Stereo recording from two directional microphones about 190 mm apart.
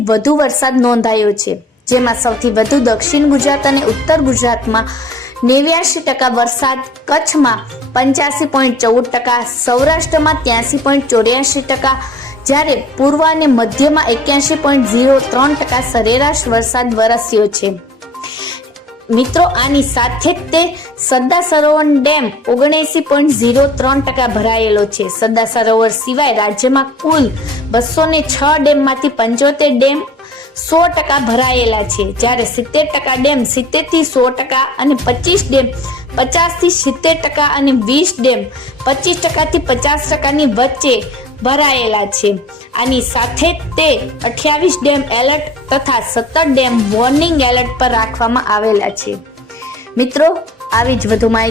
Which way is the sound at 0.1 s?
20° left (ahead or behind).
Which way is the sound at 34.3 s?
25° left (ahead or behind).